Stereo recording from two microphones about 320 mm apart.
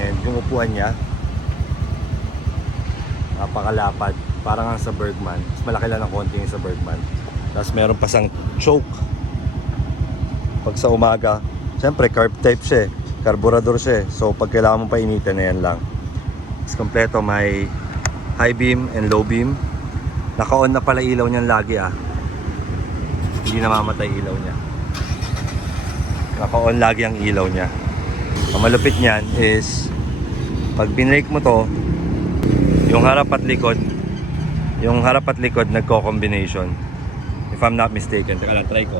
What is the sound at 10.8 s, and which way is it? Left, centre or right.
Speech, centre.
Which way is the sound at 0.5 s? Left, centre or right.
Centre.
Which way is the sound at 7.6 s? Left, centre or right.
Left.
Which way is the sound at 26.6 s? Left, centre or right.
Centre.